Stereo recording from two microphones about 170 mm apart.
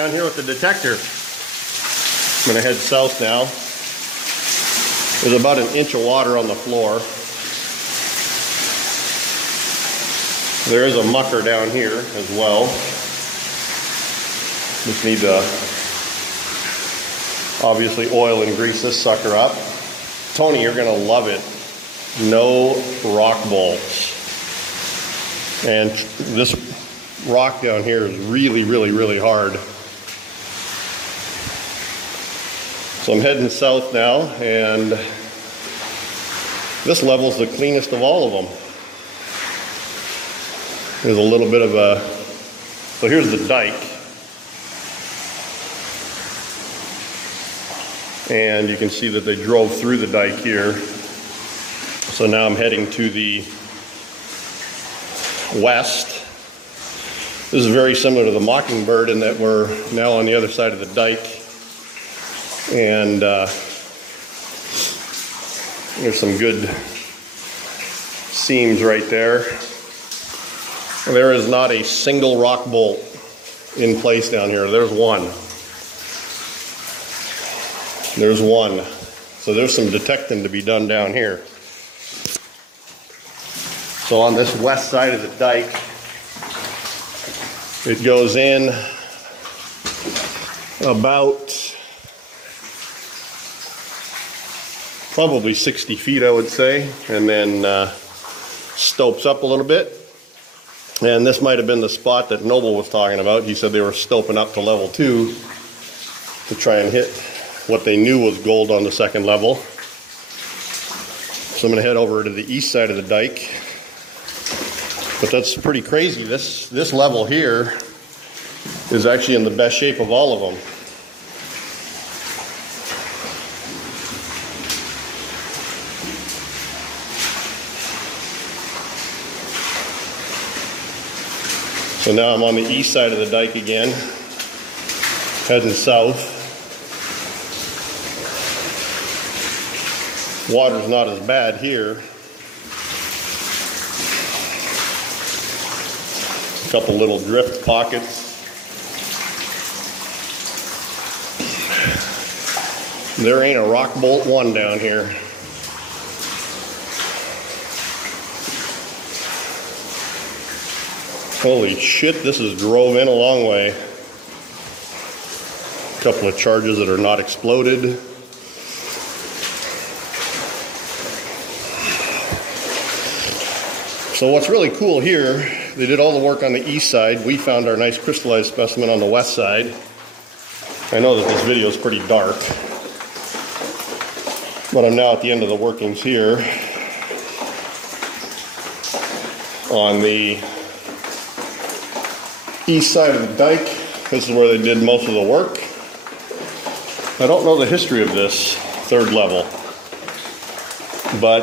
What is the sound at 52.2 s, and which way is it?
Speech, 35° right (ahead or behind).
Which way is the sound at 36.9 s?
50° right (ahead or behind).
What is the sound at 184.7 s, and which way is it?
Speech, 50° right (ahead or behind).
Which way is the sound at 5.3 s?
45° right (ahead or behind).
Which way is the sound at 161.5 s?
50° right (ahead or behind).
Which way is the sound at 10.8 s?
35° right (ahead or behind).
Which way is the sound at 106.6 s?
50° right (ahead or behind).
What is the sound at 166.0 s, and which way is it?
Speech, 40° right (ahead or behind).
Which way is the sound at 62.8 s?
50° right (ahead or behind).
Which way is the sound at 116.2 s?
30° right (ahead or behind).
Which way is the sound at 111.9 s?
50° right (ahead or behind).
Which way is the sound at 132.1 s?
45° right (ahead or behind).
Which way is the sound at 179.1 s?
55° right (ahead or behind).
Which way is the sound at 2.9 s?
35° right (ahead or behind).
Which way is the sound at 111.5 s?
50° right (ahead or behind).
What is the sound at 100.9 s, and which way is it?
Speech, 45° right (ahead or behind).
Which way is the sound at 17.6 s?
20° right (ahead or behind).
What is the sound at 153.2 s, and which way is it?
Speech, 45° right (ahead or behind).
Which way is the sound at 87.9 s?
40° right (ahead or behind).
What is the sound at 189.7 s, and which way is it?
Speech, 35° right (ahead or behind).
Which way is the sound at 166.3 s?
55° right (ahead or behind).